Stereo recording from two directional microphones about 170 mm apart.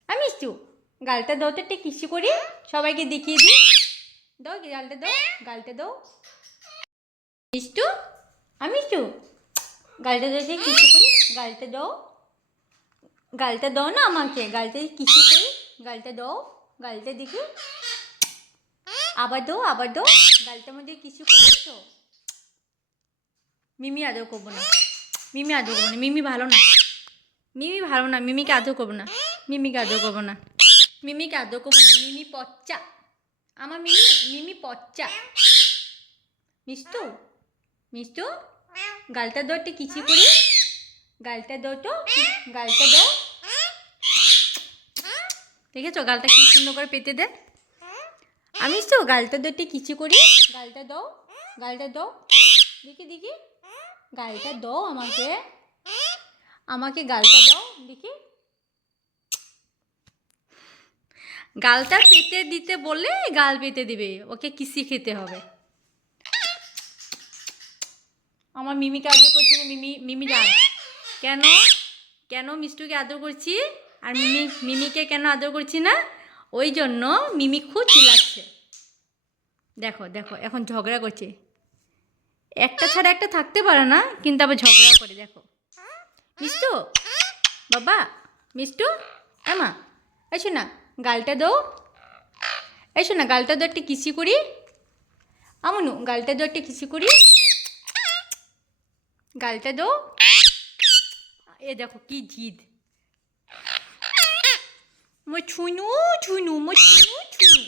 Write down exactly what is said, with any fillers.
আমি মিষ্টু গালটা দাও তো একটা কিসি করি সবাইকে দেখিয়ে দিই। দাও গালটা দাও, গালটা দাও মিষ্টু। আমি মিষ্টু গালটা দাও কিসি করি, গালটা দাও, গালটা দাও না আমাকে, গালটা কিসি করি, গালটা দাও, গালটা দেখি, আবার দাও, আবার দাও, গালটার মধ্যে কিছু করছো। মিমি আদর করবো না, মিমি আদর করবো না, মিমি ভালো না, মিমি ভালো না, মিমিকে আদর করবো না, মিমিকে আদর করবো না, মিমিকে আদর করবো না, মিমি পচ্চা, আমার মিমি, মিমি পচ্চা। মিষ্টু মিষ্টু গালটা দাও একটা কিছু করি, গালটা দাও তো, গালটা দাও। দেখেছো গালটা কি সুন্দর করে পেতে দেয়। আমি তো গালটা দাও একটা কিছু করি, গালটা দাও, গালটা দাও, দেখি দেখি, গালটা দাও আমাকে, আমাকে গালটা দাও দেখি। গালটা পেতে দিতে বললে গাল পেতে দিবে, ওকে কিসি খেতে হবে। আমার মিমিকে আদর করছি না, মিমি মিমি জান কেন কেন মিষ্টুকে আদর করছি আর মিমি মিমিকে কেন আদর করছি না, ওই জন্য মিমি খুব চিল্লাচ্ছে। দেখো দেখো এখন ঝগড়া করছে, একটা ছাড়া একটা থাকতে পারে না কিন্তু আবার ঝগড়া করে। দেখো মিষ্টু বাবা, মিষ্টু আমা এসো না গালটা দাও, এসো না গালটা দাও একটা কিসি করি, আমনু গালটা দাও একটা কিসি করি, গালটা দাও। এ দেখো কি জিদ, মই ছুনু ছুনু মই ছুনু ছুনু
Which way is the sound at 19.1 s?
10° left (ahead or behind).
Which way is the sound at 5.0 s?
5° left (ahead or behind).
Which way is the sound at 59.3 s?
35° left (ahead or behind).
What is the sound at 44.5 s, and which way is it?
Fire alarm, 20° left (ahead or behind).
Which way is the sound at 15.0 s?
20° left (ahead or behind).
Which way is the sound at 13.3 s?
10° left (ahead or behind).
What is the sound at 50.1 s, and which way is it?
Speech, 40° left (ahead or behind).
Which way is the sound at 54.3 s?
40° left (ahead or behind).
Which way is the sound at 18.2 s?
20° left (ahead or behind).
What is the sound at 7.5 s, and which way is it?
A woman's voice, centre (ahead or behind).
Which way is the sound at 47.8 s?
40° left (ahead or behind).